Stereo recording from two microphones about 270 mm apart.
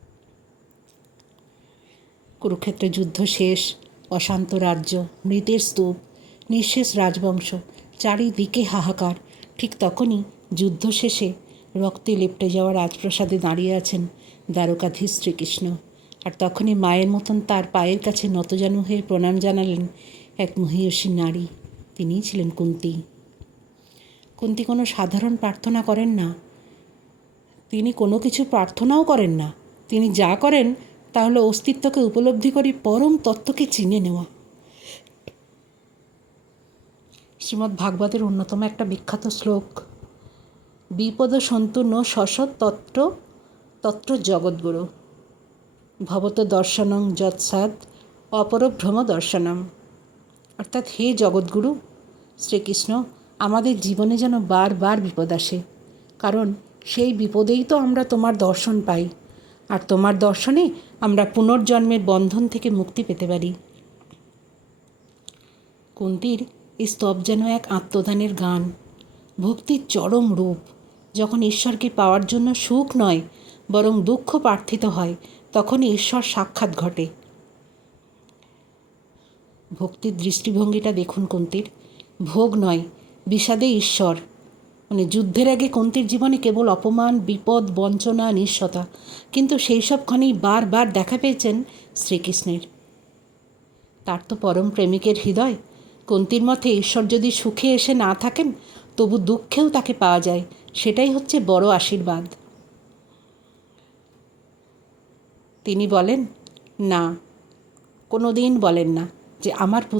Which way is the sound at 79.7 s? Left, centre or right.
Centre.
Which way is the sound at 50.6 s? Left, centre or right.
Centre.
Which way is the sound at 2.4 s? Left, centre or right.
Centre.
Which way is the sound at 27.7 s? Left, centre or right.
Right.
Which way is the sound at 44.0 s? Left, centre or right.
Centre.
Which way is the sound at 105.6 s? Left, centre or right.
Centre.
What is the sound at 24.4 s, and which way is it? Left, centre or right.
Speech, right.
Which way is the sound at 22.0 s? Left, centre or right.
Right.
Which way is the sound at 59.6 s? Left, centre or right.
Centre.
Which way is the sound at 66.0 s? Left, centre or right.
Centre.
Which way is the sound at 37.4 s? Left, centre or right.
Centre.